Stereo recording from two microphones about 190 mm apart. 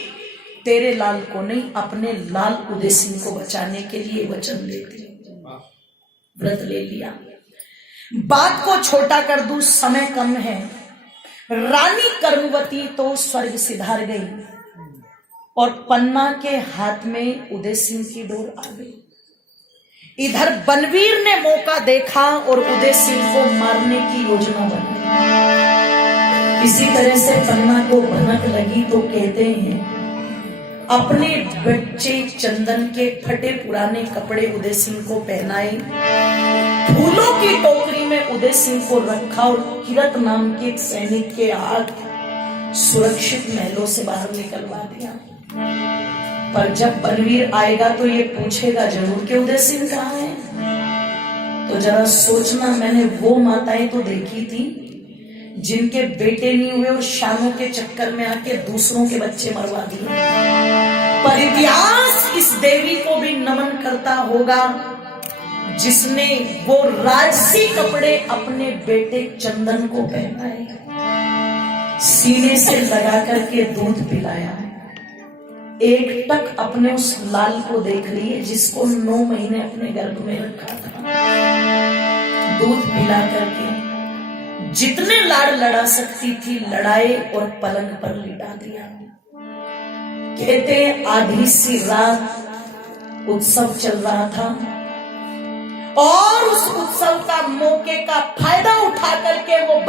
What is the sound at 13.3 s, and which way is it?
A woman's voice, centre (ahead or behind).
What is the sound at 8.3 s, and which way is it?
A woman's voice, centre (ahead or behind).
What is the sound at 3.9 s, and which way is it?
A woman's voice, centre (ahead or behind).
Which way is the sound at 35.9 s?
40° left (ahead or behind).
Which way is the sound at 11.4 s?
Centre (ahead or behind).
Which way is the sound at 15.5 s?
Centre (ahead or behind).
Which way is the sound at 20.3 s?
5° left (ahead or behind).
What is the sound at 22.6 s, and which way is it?
Music, 40° left (ahead or behind).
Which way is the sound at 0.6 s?
Centre (ahead or behind).